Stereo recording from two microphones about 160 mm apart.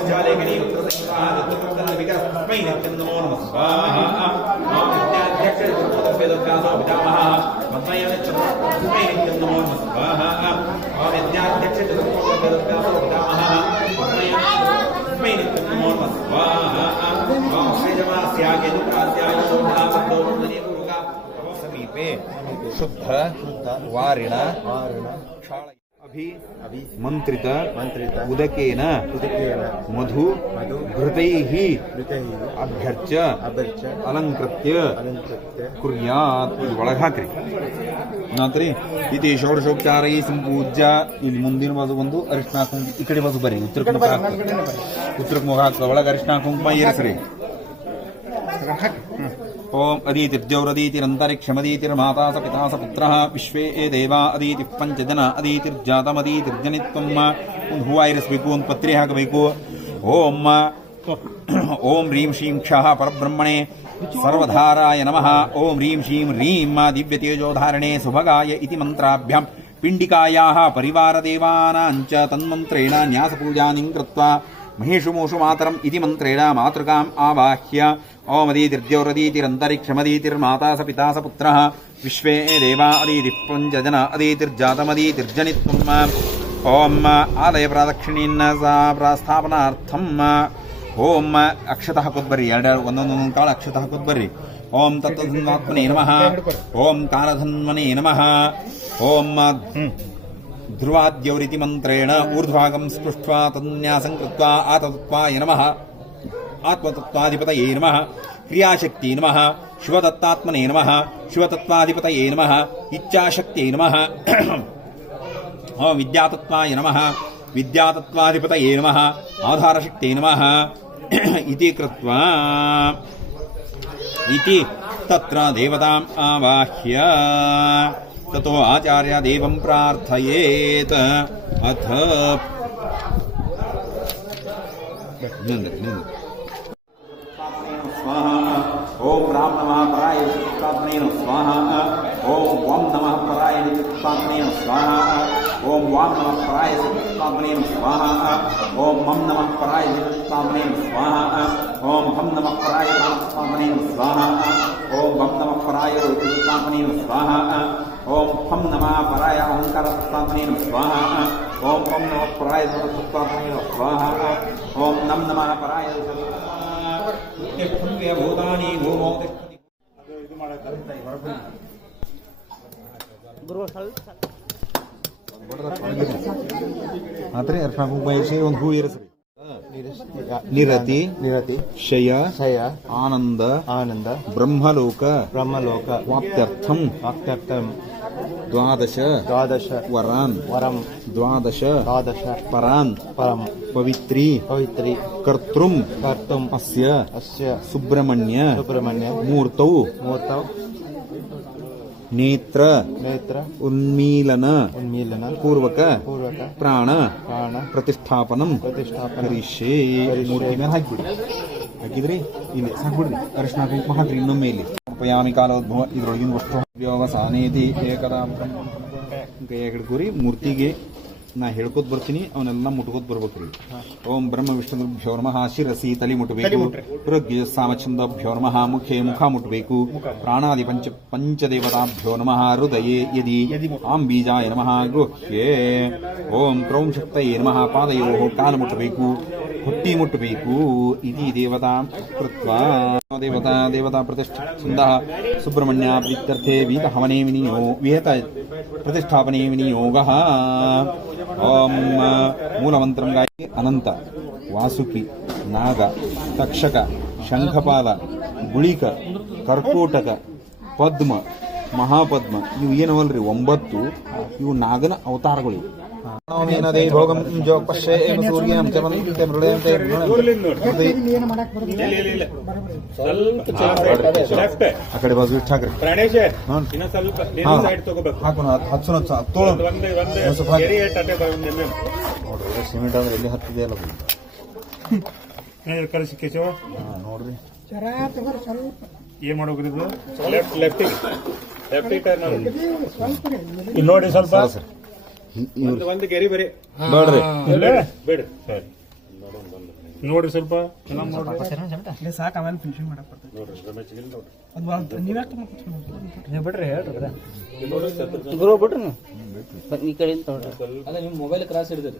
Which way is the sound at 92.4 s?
30° left (ahead or behind).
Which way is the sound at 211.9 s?
40° right (ahead or behind).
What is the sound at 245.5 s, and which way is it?
Speech, 40° right (ahead or behind).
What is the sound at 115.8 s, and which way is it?
A man's voice, 50° left (ahead or behind).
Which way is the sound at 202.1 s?
35° right (ahead or behind).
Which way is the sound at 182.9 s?
40° right (ahead or behind).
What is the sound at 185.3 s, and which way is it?
A man's voice, 30° left (ahead or behind).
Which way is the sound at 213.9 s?
40° right (ahead or behind).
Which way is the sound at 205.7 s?
50° right (ahead or behind).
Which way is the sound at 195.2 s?
45° right (ahead or behind).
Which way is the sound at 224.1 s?
45° right (ahead or behind).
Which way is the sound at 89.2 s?
5° left (ahead or behind).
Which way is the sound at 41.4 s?
30° left (ahead or behind).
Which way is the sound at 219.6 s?
50° right (ahead or behind).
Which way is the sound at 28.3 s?
Centre (ahead or behind).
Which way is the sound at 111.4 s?
50° left (ahead or behind).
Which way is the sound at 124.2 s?
50° left (ahead or behind).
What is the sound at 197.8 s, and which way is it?
Speech, 45° right (ahead or behind).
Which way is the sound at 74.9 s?
5° left (ahead or behind).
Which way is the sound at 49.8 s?
40° left (ahead or behind).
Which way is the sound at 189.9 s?
40° right (ahead or behind).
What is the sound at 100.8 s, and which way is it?
A man's voice, 50° left (ahead or behind).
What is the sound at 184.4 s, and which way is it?
Speech, 45° right (ahead or behind).